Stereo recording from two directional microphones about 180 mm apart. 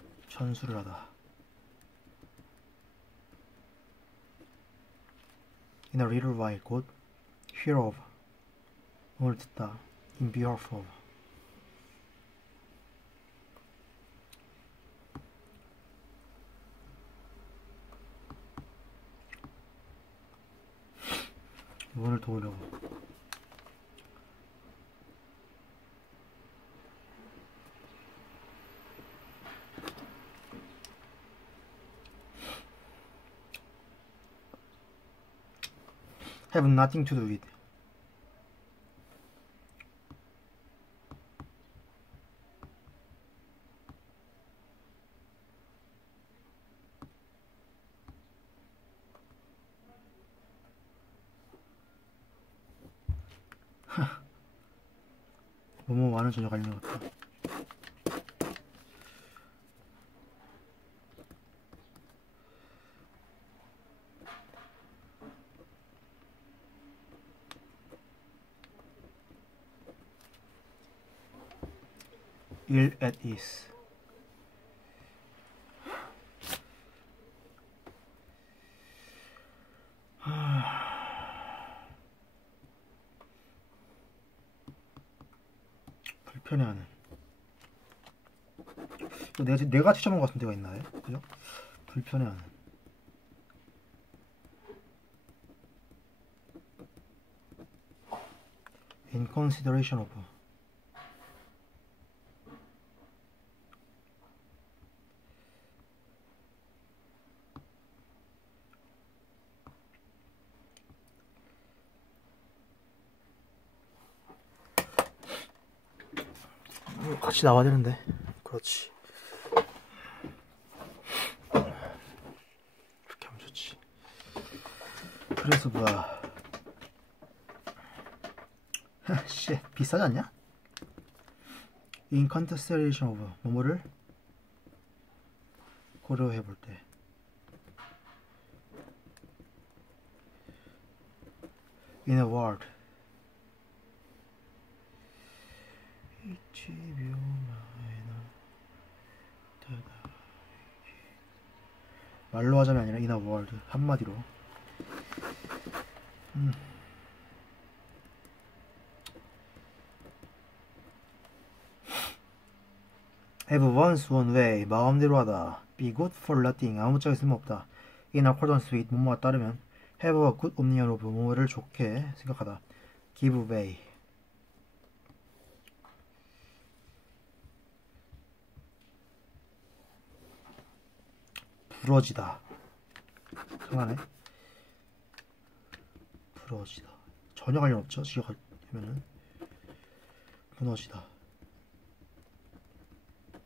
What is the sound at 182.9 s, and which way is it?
Writing, centre (ahead or behind).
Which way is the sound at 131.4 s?
10° left (ahead or behind).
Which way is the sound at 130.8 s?
5° right (ahead or behind).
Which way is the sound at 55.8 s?
5° left (ahead or behind).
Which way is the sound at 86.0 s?
5° left (ahead or behind).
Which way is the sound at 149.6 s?
5° left (ahead or behind).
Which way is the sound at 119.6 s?
5° left (ahead or behind).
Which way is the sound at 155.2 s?
5° right (ahead or behind).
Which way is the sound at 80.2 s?
10° left (ahead or behind).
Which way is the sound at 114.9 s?
5° right (ahead or behind).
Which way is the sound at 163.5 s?
5° left (ahead or behind).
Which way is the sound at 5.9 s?
5° left (ahead or behind).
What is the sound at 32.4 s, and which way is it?
Snort, 10° left (ahead or behind).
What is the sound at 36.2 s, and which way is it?
Speech, centre (ahead or behind).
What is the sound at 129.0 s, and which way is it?
Speech, 5° left (ahead or behind).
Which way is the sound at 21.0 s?
5° left (ahead or behind).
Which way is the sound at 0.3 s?
5° left (ahead or behind).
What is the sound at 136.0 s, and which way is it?
Speech, centre (ahead or behind).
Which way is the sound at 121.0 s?
10° left (ahead or behind).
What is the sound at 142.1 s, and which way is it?
Speech, 5° left (ahead or behind).